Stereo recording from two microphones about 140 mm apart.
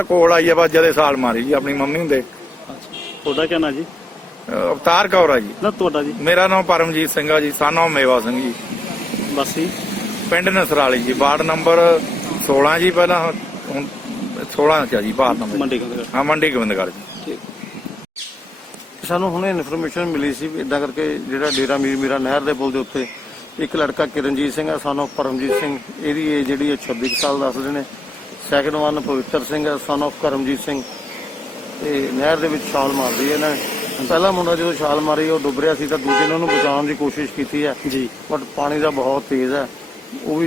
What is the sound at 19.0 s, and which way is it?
Speech, 5° left (ahead or behind).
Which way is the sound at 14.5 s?
10° left (ahead or behind).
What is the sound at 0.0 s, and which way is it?
A man's voice, 10° left (ahead or behind).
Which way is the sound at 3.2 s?
Centre (ahead or behind).